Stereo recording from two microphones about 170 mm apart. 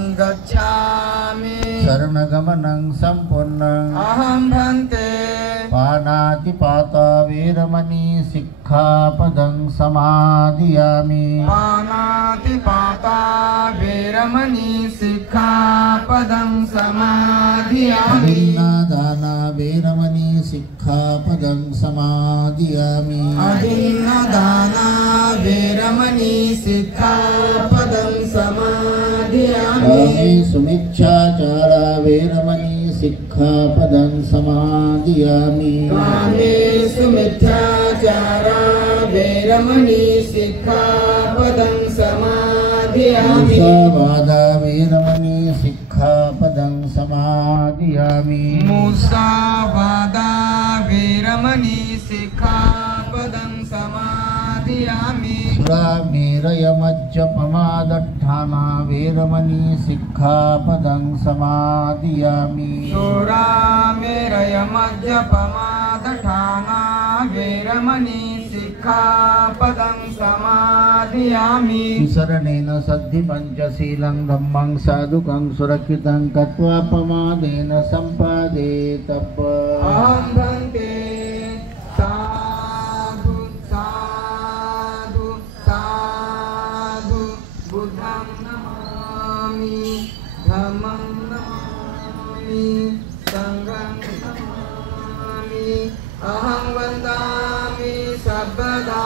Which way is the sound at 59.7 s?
35° right (ahead or behind).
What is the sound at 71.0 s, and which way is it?
Mantra, 40° right (ahead or behind).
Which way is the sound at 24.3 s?
55° right (ahead or behind).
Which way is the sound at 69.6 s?
40° right (ahead or behind).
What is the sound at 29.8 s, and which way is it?
Music, 55° right (ahead or behind).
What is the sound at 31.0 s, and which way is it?
Mantra, 50° right (ahead or behind).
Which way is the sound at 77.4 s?
55° right (ahead or behind).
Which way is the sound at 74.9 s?
25° left (ahead or behind).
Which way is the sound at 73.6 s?
10° right (ahead or behind).